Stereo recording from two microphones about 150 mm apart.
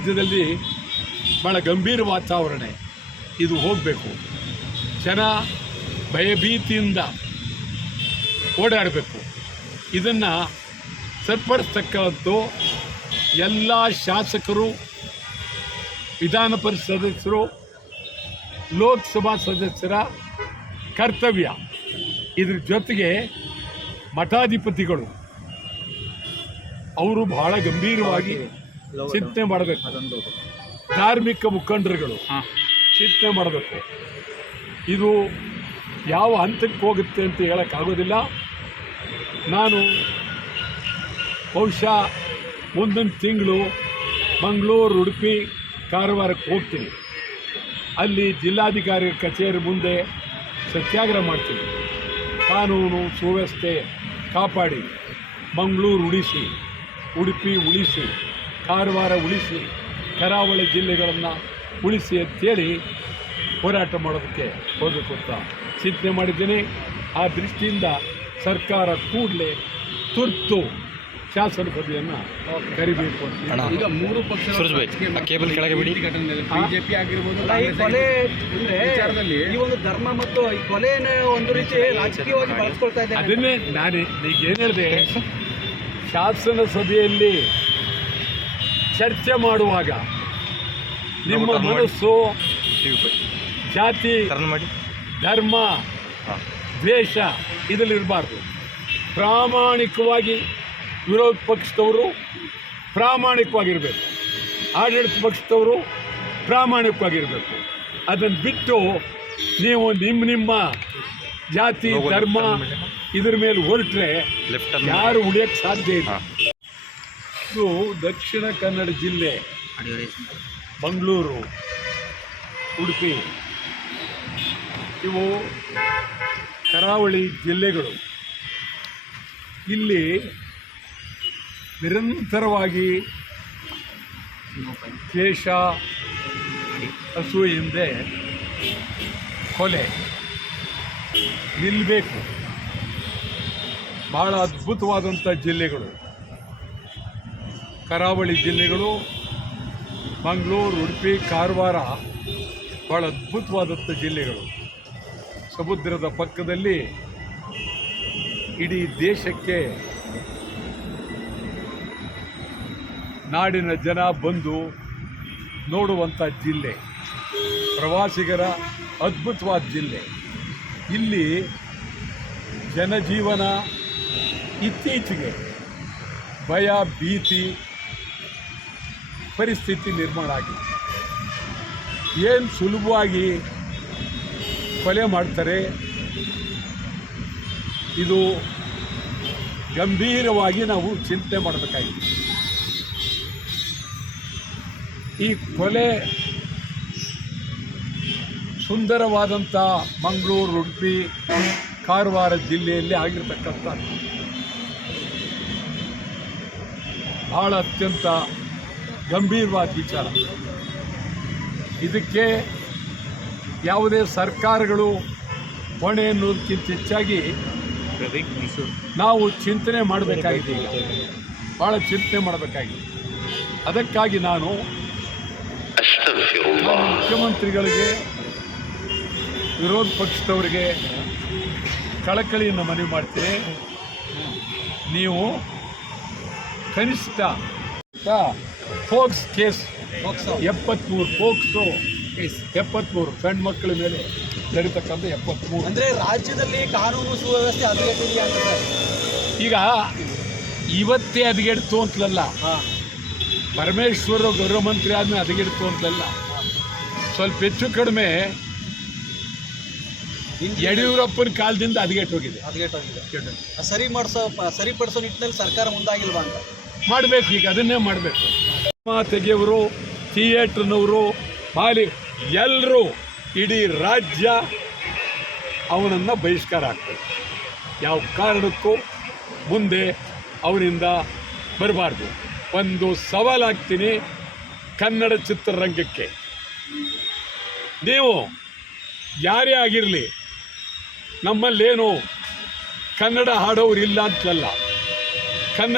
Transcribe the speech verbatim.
ರಾಜ್ಯದಲ್ಲಿ ಭಾಳ ಗಂಭೀರ ವಾತಾವರಣ ಇದು ಹೋಗಬೇಕು. ಜನ ಭಯಭೀತಿಯಿಂದ ಓಡಾಡಬೇಕು. ಇದನ್ನು ಸರಿಪಡಿಸ್ತಕ್ಕಂಥದ್ದು ಎಲ್ಲ ಶಾಸಕರು, ವಿಧಾನ ಪರಿಷತ್ ಸದಸ್ಯರು, ಲೋಕಸಭಾ ಸದಸ್ಯರ ಕರ್ತವ್ಯ. ಇದ್ರ ಜೊತೆಗೆ ಮಠಾಧಿಪತಿಗಳು ಅವರು ಬಹಳ ಗಂಭೀರವಾಗಿ ಚಿಂತನೆ ಮಾಡಬೇಕು. ಧಾರ್ಮಿಕ ಮುಖಂಡರುಗಳು ಚಿಂತನೆ ಮಾಡಬೇಕು. ಇದು ಯಾವ ಹಂತಕ್ಕೆ ಹೋಗುತ್ತೆ ಅಂತ ಹೇಳೋಕ್ಕಾಗೋದಿಲ್ಲ. ನಾನು ಬಹುಶಃ ಮುಂದಿನ ತಿಂಗಳು ಮಂಗಳೂರು, ಉಡುಪಿ, ಕಾರವಾರಕ್ಕೆ ಹೋಗ್ತೀನಿ. ಅಲ್ಲಿ ಜಿಲ್ಲಾಧಿಕಾರಿ ಕಚೇರಿ ಮುಂದೆ ಸತ್ಯಾಗ್ರಹ ಮಾಡ್ತೀನಿ. ಕಾನೂನು ಸುವ್ಯವಸ್ಥೆ ಕಾಪಾಡಿ, ಮಂಗಳೂರು ಉಳಿಸಿ, ಉಡುಪಿ ಉಳಿಸಿ, ಕಾರವಾರ ಉಳಿಸಿ, ಕರಾವಳಿ ಜಿಲ್ಲೆಗಳನ್ನು ಉಳಿಸಿ ಅಂತೇಳಿ ಹೋರಾಟ ಮಾಡೋದಕ್ಕೆ ಹೋಗಬೇಕು ಅಂತ ಚಿಂತನೆ ಮಾಡಿದ್ದೀನಿ. ಆ ದೃಷ್ಟಿಯಿಂದ ಸರ್ಕಾರ ಕೂಡಲೇ ತುರ್ತು ಶಾಸನ ಸಭೆಯನ್ನು ಕರಿಬೇಕು ಅಂತ. ಈಗ ಮೂರು ಪಕ್ಷಗಳ ಬಿಜೆಪಿ ಆಗಿರ್ಬೋದು, ಕೊಲೆ ವಿಚಾರದಲ್ಲಿ ಈ ಒಂದು ಧರ್ಮ ಮತ್ತು ಈ ಕೊಲೆಯನ್ನು ಒಂದು ರೀತಿ ರಾಜಕೀಯವಾಗಿ ಬಳಸ್ಕೊಳ್ತಾ ಇದ್ದಾರೆ. ಅದನ್ನೇ ನಾನೇ ಈಗ ಏನು ಹೇಳಿದೆ, ಶಾಸನ ಸಭೆಯಲ್ಲಿ ಚರ್ಚೆ ಮಾಡುವಾಗ ನಿಮ್ಮ ಮನಸ್ಸು ಜಾತಿ, ಧರ್ಮ, ದ್ವೇಷ ಇದರಲ್ಲಿರಬಾರ್ದು. ಪ್ರಾಮಾಣಿಕವಾಗಿ ವಿರೋಧ ಪಕ್ಷದವರು ಪ್ರಾಮಾಣಿಕವಾಗಿರಬೇಕು, ಆಡಳಿತ ಪಕ್ಷದವರು ಪ್ರಾಮಾಣಿಕವಾಗಿರಬೇಕು. ಅದನ್ನು ಬಿಟ್ಟು ನೀವು ನಿಮ್ಮ ನಿಮ್ಮ ಜಾತಿ, ಧರ್ಮ ಇದ್ರ ಮೇಲೆ ಹೊರಟ್ರೆ ಯಾರು ಉಳಿಯೋಕ್ಕೆ ಸಾಧ್ಯ ಇಲ್ಲ. ಇದು ದಕ್ಷಿಣ ಕನ್ನಡ ಜಿಲ್ಲೆ, ಮಂಗಳೂರು, ಉಡುಪಿ ಇವು ಕರಾವಳಿ ಜಿಲ್ಲೆಗಳು. ಇಲ್ಲಿ ನಿರಂತರವಾಗಿ ದ್ವೇಷ, ಅಸೂಯೆಯಿಂದ ಕೊಲೆ ನಿಲ್ಲಬೇಕು. ಭಾಳ ಅದ್ಭುತವಾದಂಥ ಜಿಲ್ಲೆಗಳು ಕರಾವಳಿ ಜಿಲ್ಲೆಗಳು. ಮಂಗಳೂರು, ಉಡುಪಿ, ಕಾರವಾರ ಭಾಳ ಅದ್ಭುತವಾದಂಥ ಜಿಲ್ಲೆಗಳು. ಸಮುದ್ರದ ಪಕ್ಕದಲ್ಲಿ ಇಡೀ ದೇಶಕ್ಕೆ ನಾಡಿನ ಜನ ಬಂದು ನೋಡುವಂಥ ಜಿಲ್ಲೆ, ಪ್ರವಾಸಿಗರ ಅದ್ಭುತವಾದ ಜಿಲ್ಲೆ. ಇಲ್ಲಿ ಜನಜೀವನ ಇತ್ತೀಚೆಗೆ ಭಯ, ಭೀತಿ ಪರಿಸ್ಥಿತಿ ನಿರ್ಮಾಣ ಆಗಿದೆ. ಏನು ಸುಲಭವಾಗಿ ಕೊಲೆ ಮಾಡ್ತಾರೆ, ಇದು ಗಂಭೀರವಾಗಿ ನಾವು ಚಿಂತೆ ಮಾಡಬೇಕಾಗಿದೆ. ಈ ಕೊಲೆ ಸುಂದರವಾದಂಥ ಮಂಗಳೂರು, ಉಡುಪಿ, ಕಾರವಾರ ಜಿಲ್ಲೆಯಲ್ಲಿ ಆಗಿರ್ತಕ್ಕಂಥ ಭಾಳ ಅತ್ಯಂತ ಗಂಭೀರವಾದ ವಿಚಾರ. ಇದಕ್ಕೆ ಯಾವುದೇ ಸರ್ಕಾರಗಳು ಹೊಣೆ ಅನ್ನೋದಕ್ಕಿಂತ ಹೆಚ್ಚಾಗಿ ನಾವು ಚಿಂತನೆ ಮಾಡಬೇಕಾಗಿದೆ. ಭಾಳ ಚಿಂತನೆ ಮಾಡಬೇಕಾಗಿದೆ. ಅದಕ್ಕಾಗಿ ನಾನು ಮುಖ್ಯಮಂತ್ರಿಗಳಿಗೆ, ವಿರೋಧ ಪಕ್ಷದವರಿಗೆ ಕಳಕಳಿಯನ್ನು ಮನವಿ ಮಾಡ್ತೀನಿ. ನೀವು ಕನಿಷ್ಠ ಫೋಕ್ಸ್ ಕೇಸ್ ಎಪ್ಪತ್ತ್ಮೂರು ಫೋಕ್ಸು ಎಪ್ಪತ್ತ್ಮೂರು ಸಣ್ಣ ಮಕ್ಕಳ ಮೇಲೆ ನಡೀತಕ್ಕಂಥ ಎಪ್ಪತ್ತ್ಮೂರು ಅಂದರೆ ರಾಜ್ಯದಲ್ಲಿ ಕಾನೂನು ಸುವ್ಯವಸ್ಥೆ ಹದಗೆಟ್ಟಿದೆಯಾ ಅಂತ. ಈಗ ಇವತ್ತೇ ಹದಗೆಡ್ತು ಅಂತಲಲ್ಲ, ಪರಮೇಶ್ವರ ಗೃಹ ಮಂತ್ರಿ ಆದಮೇಲೆ ಹದಗೆಡ್ತು ಅಂತಲಲ್ಲ, ಸ್ವಲ್ಪ ಹೆಚ್ಚು ಕಡಿಮೆ ಯಡಿಯೂರಪ್ಪನ ಕಾಲದಿಂದ ಹದಗೆಟ್ಟು ಹೋಗಿದೆ. ಹದಗೆಟ್ಟೋಗಿದೆ ಸರಿ ಮಾಡಿಸೋ ಸರಿಪಡಿಸೋ ನಿಟ್ಟಿನಲ್ಲಿ ಸರ್ಕಾರ ಮುಂದಾಗಿಲ್ವಾ ಅಂತ ಮಾಡಬೇಕು. ಈಗ ಅದನ್ನೇ ಮಾಡಬೇಕು. ತೆಗೆಯವರು, ಥಿಯೇಟ್ರ್ನವರು, ಮಾಲಿ ಎಲ್ಲರೂ ಇಡೀ ರಾಜ್ಯ ಅವನನ್ನು ಬಹಿಷ್ಕಾರ ಆಗ್ತದೆ. ಯಾವ ಕಾರಣಕ್ಕೂ ಮುಂದೆ ಅವನಿಂದ ಬರಬಾರ್ದು. ಒಂದು ಸವಾಲಾಗ್ತೀನಿ ಕನ್ನಡ ಚಿತ್ರರಂಗಕ್ಕೆ. ನೀವು ಯಾರೇ ಆಗಿರಲಿ, ನಮ್ಮಲ್ಲೇನು ಕನ್ನಡ ಹಾಡೋರಿಲ್ಲ ಅಂತಲ್ಲ, ಕನ್ನಡ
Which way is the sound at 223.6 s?
5° right (ahead or behind).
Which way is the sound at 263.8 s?
45° right (ahead or behind).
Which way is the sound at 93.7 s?
50° right (ahead or behind).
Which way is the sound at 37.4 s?
35° right (ahead or behind).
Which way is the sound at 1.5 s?
5° right (ahead or behind).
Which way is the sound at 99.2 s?
50° right (ahead or behind).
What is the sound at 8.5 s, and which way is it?
Speech, 5° right (ahead or behind).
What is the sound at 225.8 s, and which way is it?
Speech, 60° left (ahead or behind).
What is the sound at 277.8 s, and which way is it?
A man's voice, 15° right (ahead or behind).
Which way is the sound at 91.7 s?
15° right (ahead or behind).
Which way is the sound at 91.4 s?
40° right (ahead or behind).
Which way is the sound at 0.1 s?
10° left (ahead or behind).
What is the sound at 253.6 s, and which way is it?
A man's voice, 5° right (ahead or behind).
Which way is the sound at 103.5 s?
30° right (ahead or behind).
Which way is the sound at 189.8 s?
10° right (ahead or behind).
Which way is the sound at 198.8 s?
15° right (ahead or behind).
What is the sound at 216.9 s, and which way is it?
Speech, 5° right (ahead or behind).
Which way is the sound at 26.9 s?
10° right (ahead or behind).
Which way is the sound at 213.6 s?
5° right (ahead or behind).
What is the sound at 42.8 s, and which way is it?
Speech, 35° right (ahead or behind).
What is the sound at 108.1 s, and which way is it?
Speech, 15° right (ahead or behind).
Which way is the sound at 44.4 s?
5° left (ahead or behind).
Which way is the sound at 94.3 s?
35° right (ahead or behind).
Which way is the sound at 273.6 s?
15° right (ahead or behind).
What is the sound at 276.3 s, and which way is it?
Speech, 5° right (ahead or behind).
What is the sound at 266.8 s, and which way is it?
A man's voice, 5° right (ahead or behind).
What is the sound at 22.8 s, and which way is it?
A man's voice, 5° right (ahead or behind).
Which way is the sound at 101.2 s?
10° right (ahead or behind).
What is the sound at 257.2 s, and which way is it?
A man's voice, centre (ahead or behind).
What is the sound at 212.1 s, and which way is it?
A man's voice, 5° right (ahead or behind).